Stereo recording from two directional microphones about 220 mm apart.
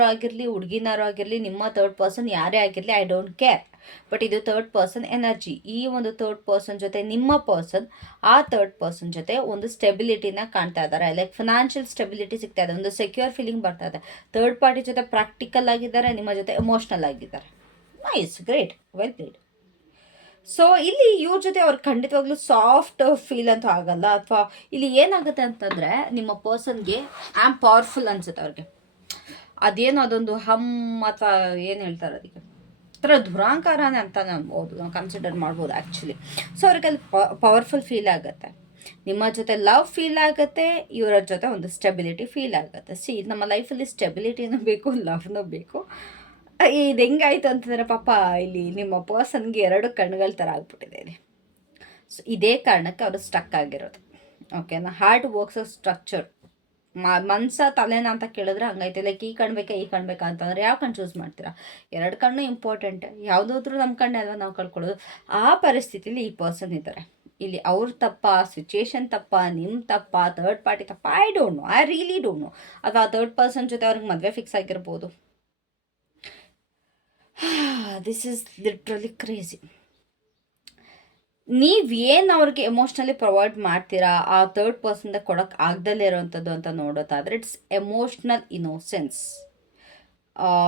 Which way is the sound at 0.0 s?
35° right (ahead or behind).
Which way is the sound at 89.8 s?
35° right (ahead or behind).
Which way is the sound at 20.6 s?
35° right (ahead or behind).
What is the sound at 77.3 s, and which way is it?
Speech, 35° right (ahead or behind).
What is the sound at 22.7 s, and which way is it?
A woman's voice, 35° right (ahead or behind).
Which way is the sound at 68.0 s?
35° right (ahead or behind).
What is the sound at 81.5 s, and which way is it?
Speech, 35° right (ahead or behind).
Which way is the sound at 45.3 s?
35° right (ahead or behind).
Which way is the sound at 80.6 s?
35° right (ahead or behind).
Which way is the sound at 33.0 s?
50° right (ahead or behind).